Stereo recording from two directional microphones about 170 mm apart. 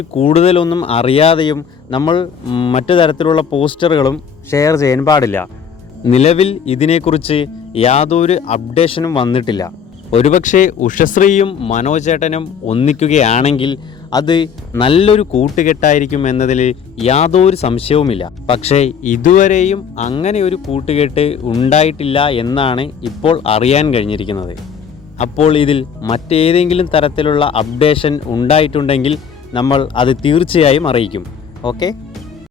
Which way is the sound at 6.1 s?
35° left (ahead or behind).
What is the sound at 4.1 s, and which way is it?
Speech, 20° left (ahead or behind).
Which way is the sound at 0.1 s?
35° left (ahead or behind).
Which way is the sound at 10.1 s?
40° left (ahead or behind).